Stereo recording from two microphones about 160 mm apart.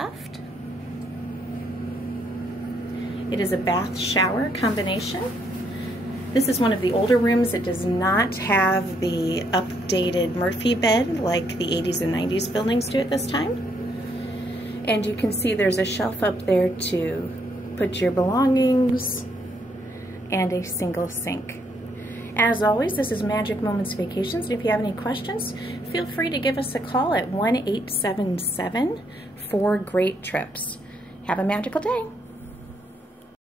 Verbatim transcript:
left. It is a bath shower combination. This is one of the older rooms. It does not have the updated Murphy bed like the eighties and nineties buildings do at this time. And you can see there's a shelf up there to put your belongings and a single sink. As always, this is Magic Moments Vacations. If you have any questions, feel free to give us a call at one eight seven seven, four great trips. Have a magical day.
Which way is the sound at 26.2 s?
25° left (ahead or behind).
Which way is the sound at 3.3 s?
20° left (ahead or behind).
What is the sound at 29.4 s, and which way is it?
A woman's voice, 10° left (ahead or behind).